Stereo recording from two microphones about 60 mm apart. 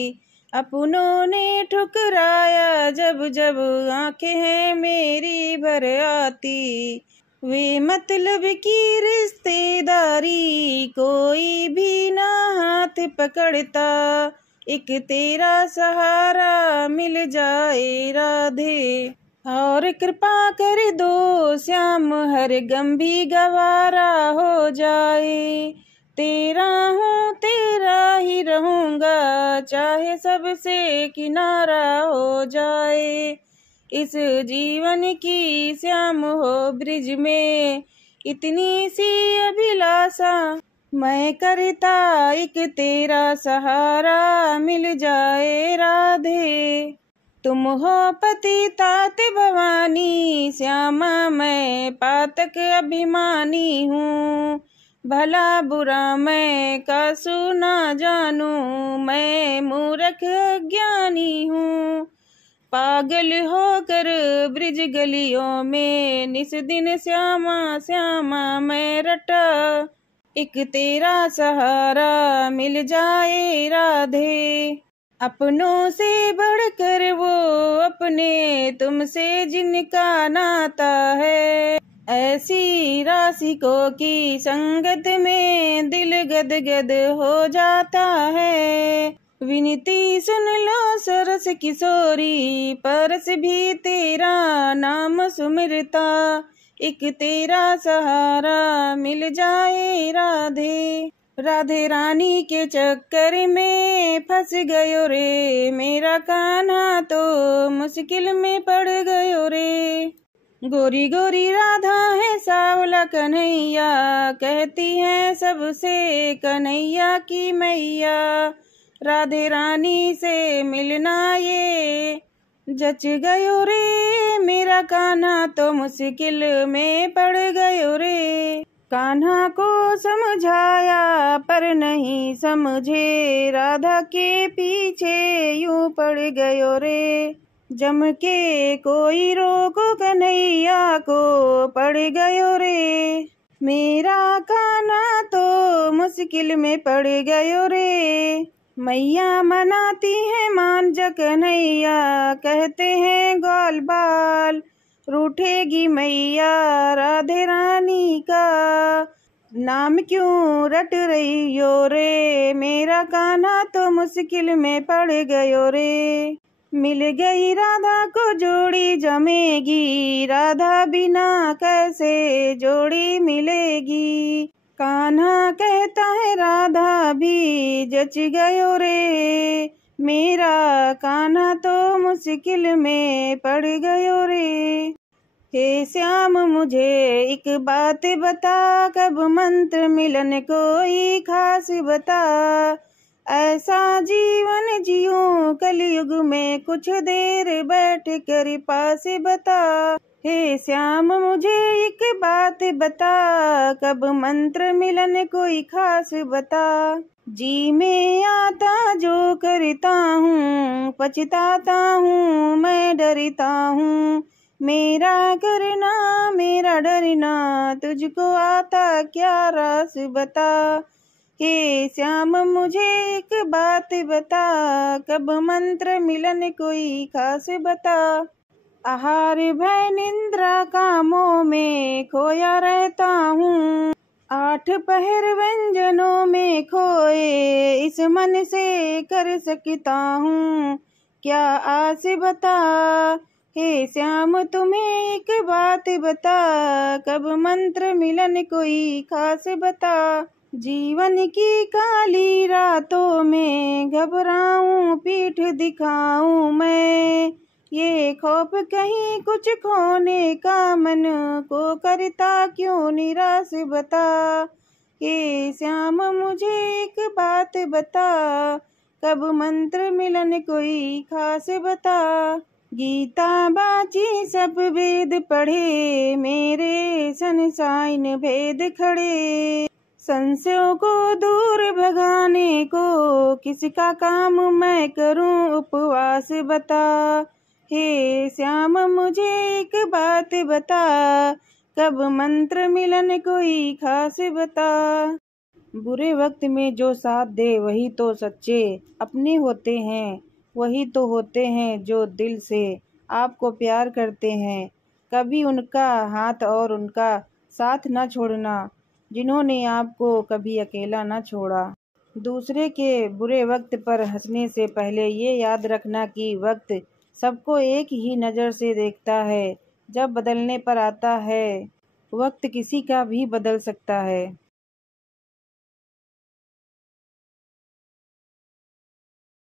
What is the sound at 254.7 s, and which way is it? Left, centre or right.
Child singing, left.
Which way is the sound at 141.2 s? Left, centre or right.
Left.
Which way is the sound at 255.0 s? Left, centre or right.
Left.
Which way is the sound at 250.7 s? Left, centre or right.
Left.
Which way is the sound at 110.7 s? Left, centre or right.
Left.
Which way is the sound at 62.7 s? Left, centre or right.
Left.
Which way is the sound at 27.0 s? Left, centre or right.
Centre.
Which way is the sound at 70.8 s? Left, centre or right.
Left.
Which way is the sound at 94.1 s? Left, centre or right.
Left.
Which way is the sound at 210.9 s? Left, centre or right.
Left.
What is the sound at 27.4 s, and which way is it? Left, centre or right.
Female singing, left.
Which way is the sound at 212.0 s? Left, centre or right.
Centre.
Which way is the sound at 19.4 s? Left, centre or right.
Left.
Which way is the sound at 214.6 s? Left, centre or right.
Left.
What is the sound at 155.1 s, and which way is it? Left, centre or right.
Speech, left.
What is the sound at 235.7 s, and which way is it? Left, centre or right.
Child singing, left.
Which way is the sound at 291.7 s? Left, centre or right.
Left.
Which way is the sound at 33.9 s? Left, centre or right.
Left.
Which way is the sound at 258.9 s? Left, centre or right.
Left.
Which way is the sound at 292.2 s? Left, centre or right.
Left.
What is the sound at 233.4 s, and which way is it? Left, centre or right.
Humming, centre.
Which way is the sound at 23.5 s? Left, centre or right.
Left.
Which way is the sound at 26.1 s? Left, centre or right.
Left.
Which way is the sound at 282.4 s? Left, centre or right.
Left.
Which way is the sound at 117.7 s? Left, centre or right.
Left.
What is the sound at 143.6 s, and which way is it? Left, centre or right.
Female singing, left.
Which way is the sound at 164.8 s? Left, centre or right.
Left.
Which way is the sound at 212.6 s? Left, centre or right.
Left.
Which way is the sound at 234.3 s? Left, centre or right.
Left.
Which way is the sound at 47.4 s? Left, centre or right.
Left.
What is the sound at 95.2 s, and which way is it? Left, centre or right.
Child singing, left.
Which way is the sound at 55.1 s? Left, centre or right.
Left.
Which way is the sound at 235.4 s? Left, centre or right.
Left.